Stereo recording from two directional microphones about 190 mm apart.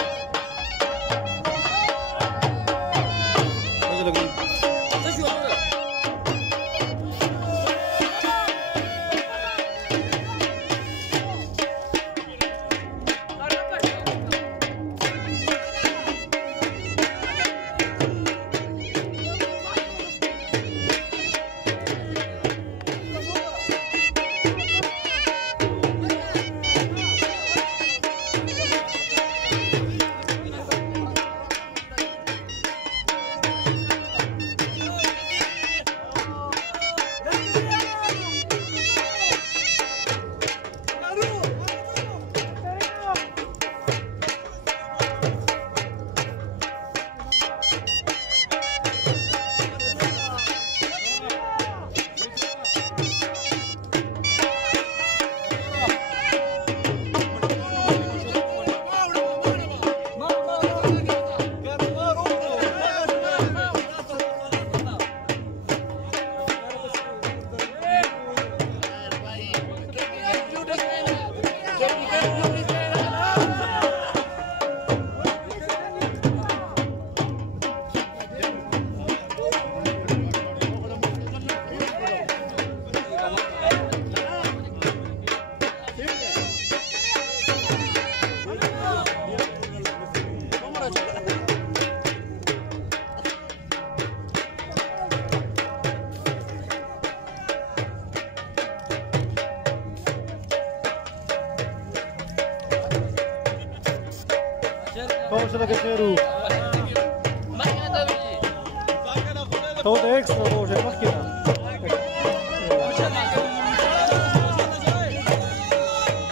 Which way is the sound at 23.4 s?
60° right (ahead or behind).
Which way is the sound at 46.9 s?
60° right (ahead or behind).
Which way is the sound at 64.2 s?
50° right (ahead or behind).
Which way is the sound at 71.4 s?
55° right (ahead or behind).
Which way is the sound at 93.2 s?
70° right (ahead or behind).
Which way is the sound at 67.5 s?
60° right (ahead or behind).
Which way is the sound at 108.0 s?
40° right (ahead or behind).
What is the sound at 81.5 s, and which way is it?
Music, 65° right (ahead or behind).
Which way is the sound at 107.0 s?
55° right (ahead or behind).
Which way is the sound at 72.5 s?
10° left (ahead or behind).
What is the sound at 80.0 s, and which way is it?
Music, 45° right (ahead or behind).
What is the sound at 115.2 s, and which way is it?
Music, 55° right (ahead or behind).